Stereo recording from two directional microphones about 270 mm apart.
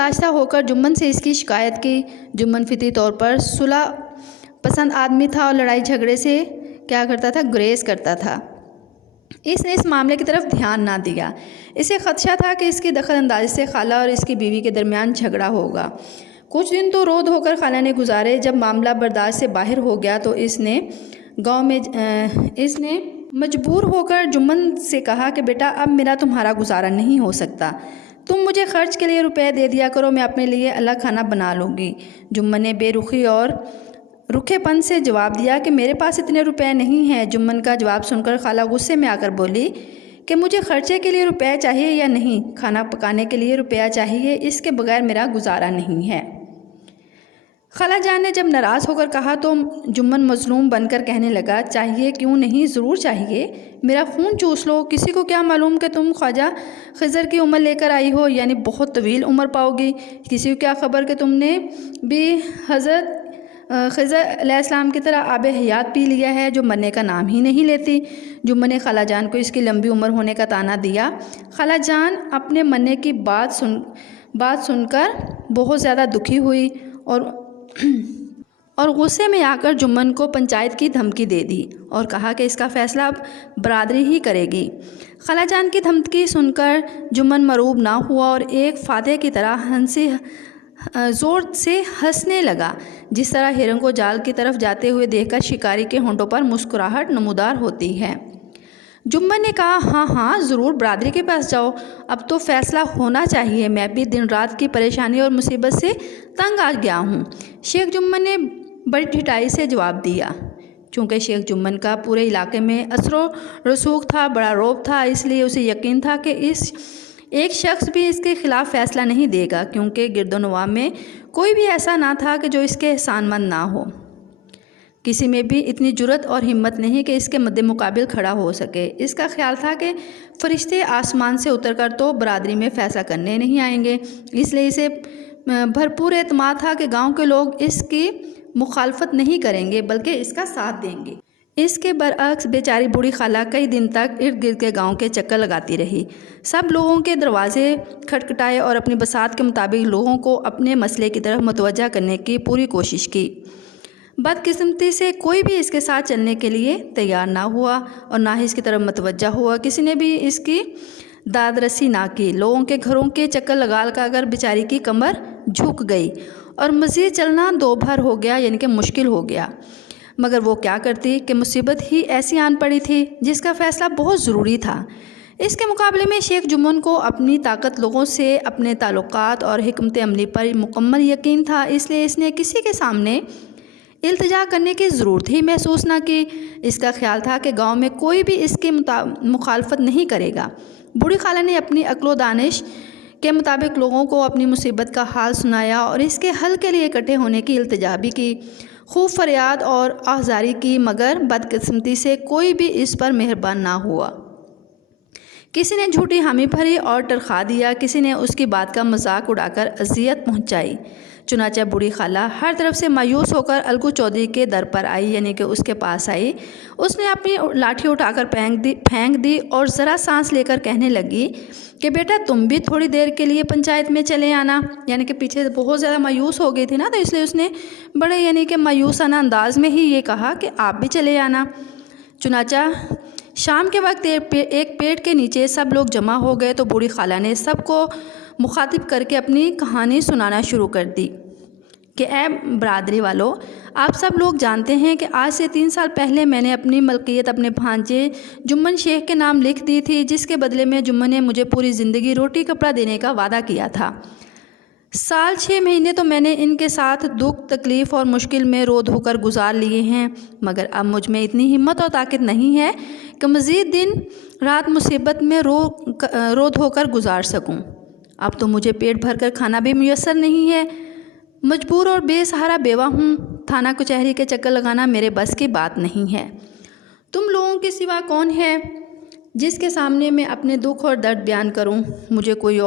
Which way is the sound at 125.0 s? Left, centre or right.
Left.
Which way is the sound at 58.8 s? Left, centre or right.
Left.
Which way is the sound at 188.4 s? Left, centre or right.
Left.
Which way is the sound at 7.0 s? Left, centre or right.
Left.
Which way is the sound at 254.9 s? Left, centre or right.
Left.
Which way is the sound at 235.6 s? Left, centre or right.
Left.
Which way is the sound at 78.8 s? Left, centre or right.
Left.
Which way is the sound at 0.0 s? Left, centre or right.
Left.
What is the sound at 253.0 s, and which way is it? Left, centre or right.
A woman's voice, left.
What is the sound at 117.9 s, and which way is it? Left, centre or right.
A woman's voice, left.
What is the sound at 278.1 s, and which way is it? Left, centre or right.
A woman's voice, left.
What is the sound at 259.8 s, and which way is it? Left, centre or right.
A woman's voice, left.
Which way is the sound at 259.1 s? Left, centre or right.
Left.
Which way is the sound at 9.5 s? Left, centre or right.
Left.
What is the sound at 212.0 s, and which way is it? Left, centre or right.
A woman's voice, left.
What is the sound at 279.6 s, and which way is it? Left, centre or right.
A woman's voice, left.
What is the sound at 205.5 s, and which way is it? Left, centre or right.
A woman's voice, left.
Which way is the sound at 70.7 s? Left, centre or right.
Left.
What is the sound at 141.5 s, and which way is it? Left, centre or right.
A woman's voice, left.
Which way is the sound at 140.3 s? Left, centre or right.
Centre.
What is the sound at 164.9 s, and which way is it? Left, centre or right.
A woman's voice, left.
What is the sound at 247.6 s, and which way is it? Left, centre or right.
A woman's voice, left.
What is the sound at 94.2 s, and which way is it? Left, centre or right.
A woman's voice, left.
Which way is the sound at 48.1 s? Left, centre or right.
Left.